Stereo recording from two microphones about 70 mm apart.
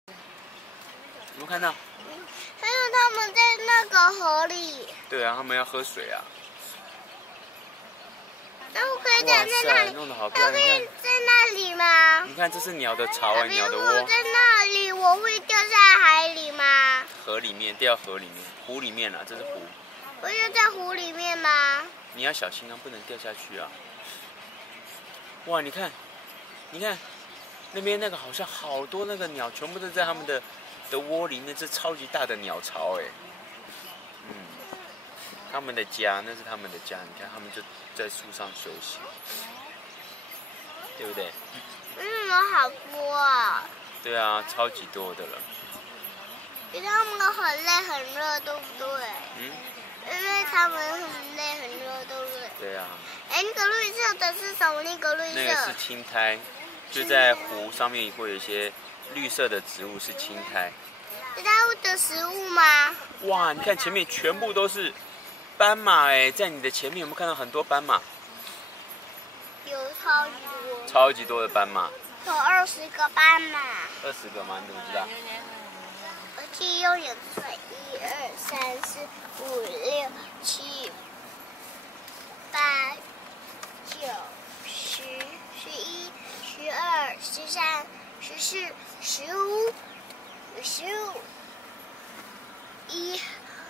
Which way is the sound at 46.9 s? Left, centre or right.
Centre.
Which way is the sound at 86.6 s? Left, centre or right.
Centre.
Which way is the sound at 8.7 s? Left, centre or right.
Centre.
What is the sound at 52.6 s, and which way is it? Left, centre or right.
Speech, left.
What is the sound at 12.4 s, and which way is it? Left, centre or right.
Speech, left.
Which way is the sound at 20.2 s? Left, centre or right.
Centre.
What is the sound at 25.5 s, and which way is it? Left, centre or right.
Speech, centre.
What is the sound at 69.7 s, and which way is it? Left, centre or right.
Child singing, centre.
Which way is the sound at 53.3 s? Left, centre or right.
Centre.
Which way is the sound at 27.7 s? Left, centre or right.
Left.